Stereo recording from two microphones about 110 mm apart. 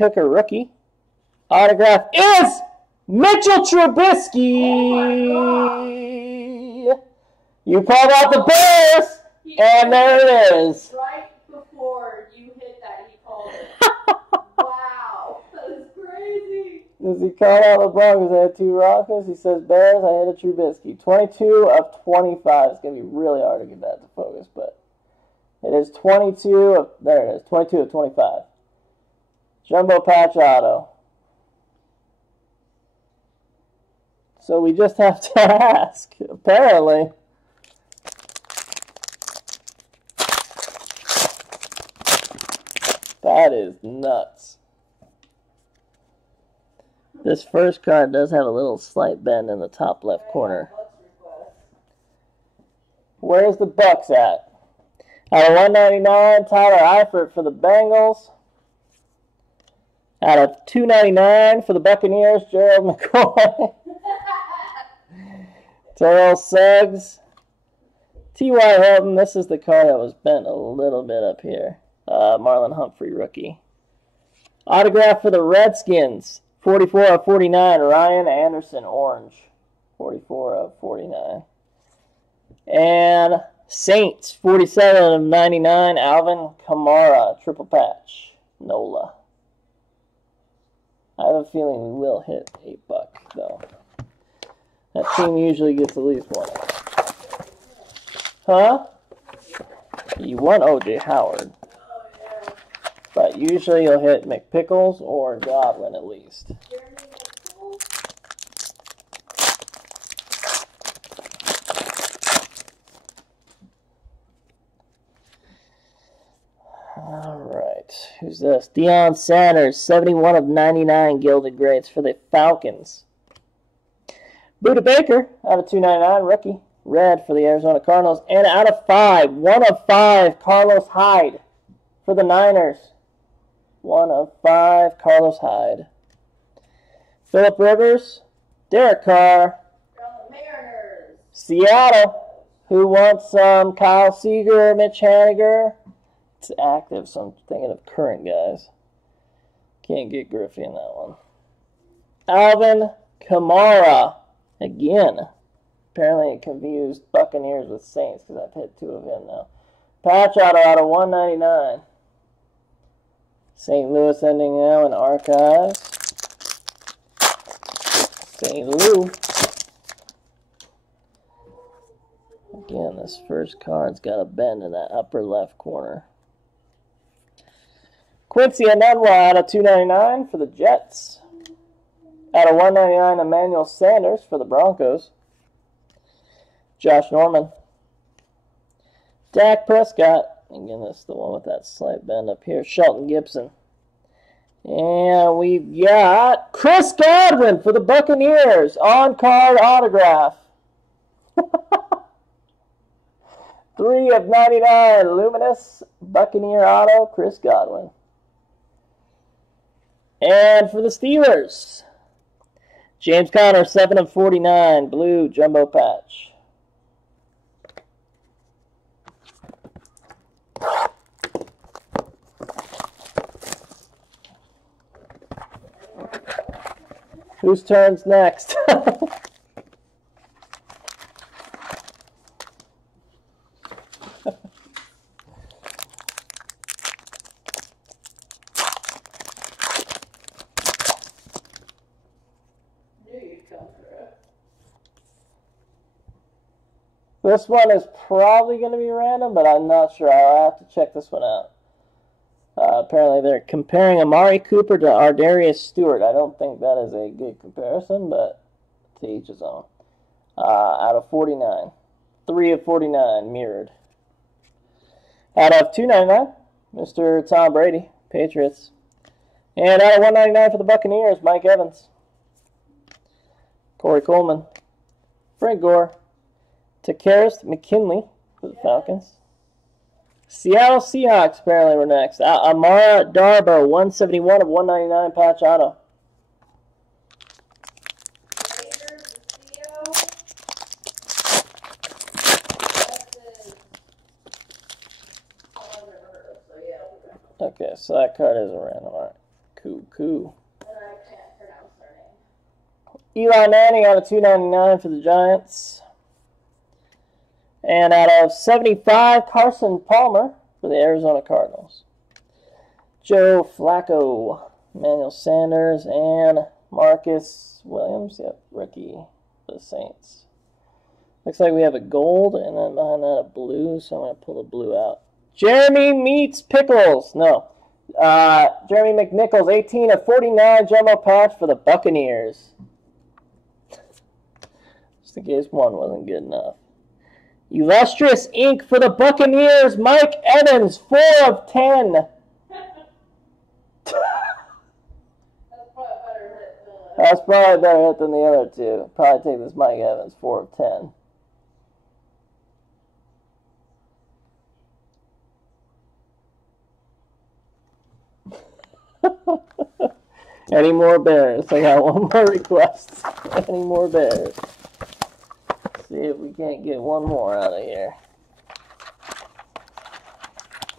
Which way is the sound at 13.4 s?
Centre (ahead or behind).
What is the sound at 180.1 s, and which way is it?
Speech, 20° left (ahead or behind).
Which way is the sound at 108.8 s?
Centre (ahead or behind).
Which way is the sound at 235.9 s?
5° right (ahead or behind).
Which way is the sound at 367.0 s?
10° left (ahead or behind).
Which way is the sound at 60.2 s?
Centre (ahead or behind).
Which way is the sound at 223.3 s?
15° right (ahead or behind).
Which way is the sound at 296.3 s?
45° right (ahead or behind).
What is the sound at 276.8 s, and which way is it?
Speech, 5° right (ahead or behind).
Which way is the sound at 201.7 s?
35° left (ahead or behind).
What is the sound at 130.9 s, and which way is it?
Speech, 40° left (ahead or behind).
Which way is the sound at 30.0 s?
15° left (ahead or behind).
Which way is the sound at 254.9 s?
5° left (ahead or behind).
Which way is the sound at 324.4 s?
Centre (ahead or behind).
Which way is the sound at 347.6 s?
20° left (ahead or behind).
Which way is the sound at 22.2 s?
30° left (ahead or behind).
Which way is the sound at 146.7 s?
20° left (ahead or behind).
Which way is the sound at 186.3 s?
Centre (ahead or behind).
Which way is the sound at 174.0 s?
Centre (ahead or behind).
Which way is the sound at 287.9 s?
5° right (ahead or behind).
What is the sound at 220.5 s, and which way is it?
Chopping, 15° right (ahead or behind).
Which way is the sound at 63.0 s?
5° right (ahead or behind).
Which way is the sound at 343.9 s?
40° left (ahead or behind).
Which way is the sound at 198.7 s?
15° right (ahead or behind).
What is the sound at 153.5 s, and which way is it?
Speech, 15° right (ahead or behind).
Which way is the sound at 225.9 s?
10° left (ahead or behind).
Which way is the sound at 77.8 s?
35° left (ahead or behind).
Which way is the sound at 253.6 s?
5° right (ahead or behind).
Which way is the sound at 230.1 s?
5° right (ahead or behind).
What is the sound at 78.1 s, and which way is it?
Speech, 20° left (ahead or behind).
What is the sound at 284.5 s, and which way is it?
Speech, 75° left (ahead or behind).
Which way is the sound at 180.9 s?
5° left (ahead or behind).